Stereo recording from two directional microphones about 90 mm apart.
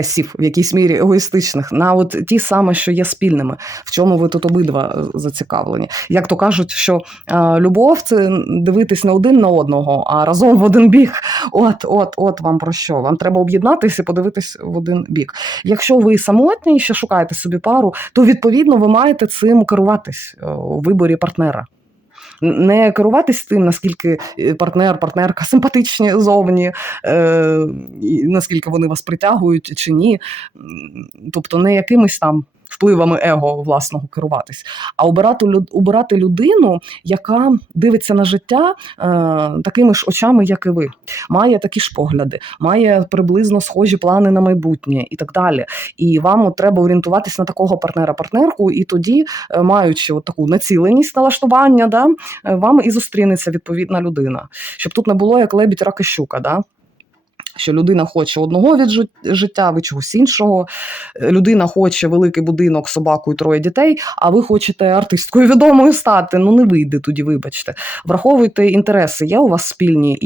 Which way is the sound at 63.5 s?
25° right (ahead or behind).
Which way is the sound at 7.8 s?
35° right (ahead or behind).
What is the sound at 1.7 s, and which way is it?
Speech, 25° right (ahead or behind).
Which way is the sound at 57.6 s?
90° right.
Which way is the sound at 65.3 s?
15° right (ahead or behind).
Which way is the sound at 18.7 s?
75° right (ahead or behind).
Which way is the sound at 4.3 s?
65° right (ahead or behind).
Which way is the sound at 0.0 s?
40° right (ahead or behind).